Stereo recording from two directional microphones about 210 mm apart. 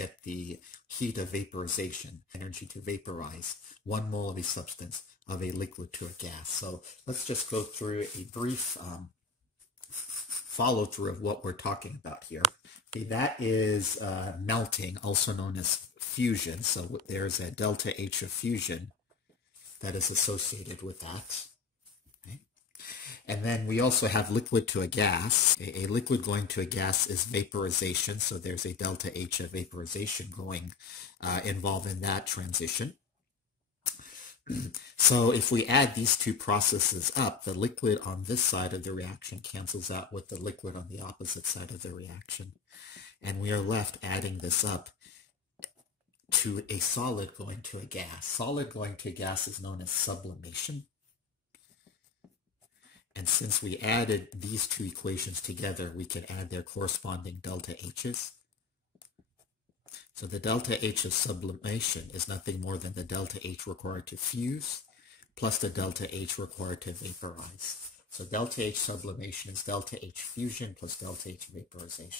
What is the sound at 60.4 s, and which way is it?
Speech, 50° left (ahead or behind).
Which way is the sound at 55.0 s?
50° left (ahead or behind).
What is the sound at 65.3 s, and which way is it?
Speech, 50° left (ahead or behind).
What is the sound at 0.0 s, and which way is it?
Speech, 40° left (ahead or behind).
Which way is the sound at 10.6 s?
45° left (ahead or behind).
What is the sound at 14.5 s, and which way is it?
Speech, 55° left (ahead or behind).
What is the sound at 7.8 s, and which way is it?
Speech, 30° left (ahead or behind).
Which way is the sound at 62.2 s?
50° left (ahead or behind).